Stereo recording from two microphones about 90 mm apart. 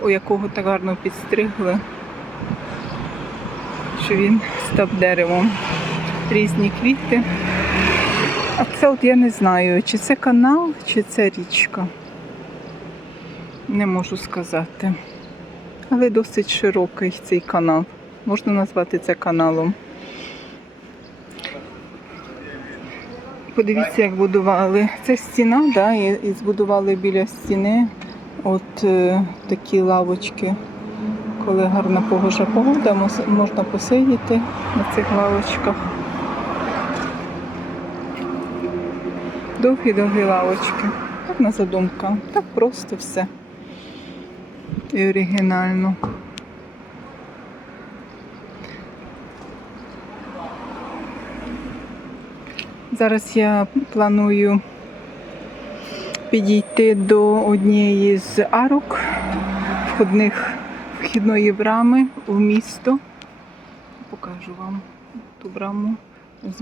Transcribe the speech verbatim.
у якого так гарно підстригли, що він став деревом. Різні квіти. А це от я не знаю, чи це канал, чи це річка. Не можу сказати. Але досить широкий цей канал. Можна назвати це каналом. Подивіться, як будували. Це стіна, да, і збудували біля стіни от е, такі лавочки. Коли гарна погожа погода, можна посидіти на цих лавочках. Довгі-довгі лавочки. Гарна задумка. Так просто все. І оригінально. Зараз я планую підійти до однієї з арок входних, вхідної брами в місто. Покажу вам ту браму.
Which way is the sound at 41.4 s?
75° left (ahead or behind).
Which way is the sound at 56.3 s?
90° left.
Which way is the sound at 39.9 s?
30° left (ahead or behind).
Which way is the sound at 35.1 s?
15° left (ahead or behind).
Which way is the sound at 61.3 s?
30° left (ahead or behind).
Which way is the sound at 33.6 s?
70° left (ahead or behind).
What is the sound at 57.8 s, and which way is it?
Speech, 35° left (ahead or behind).